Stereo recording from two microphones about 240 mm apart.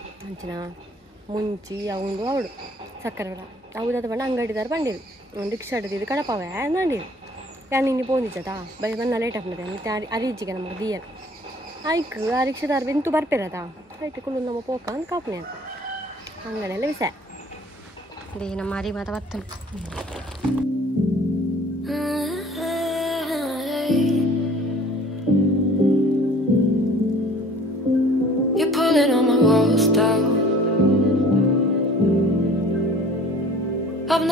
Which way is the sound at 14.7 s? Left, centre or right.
Centre.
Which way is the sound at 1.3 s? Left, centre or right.
Centre.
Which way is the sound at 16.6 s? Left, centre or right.
Centre.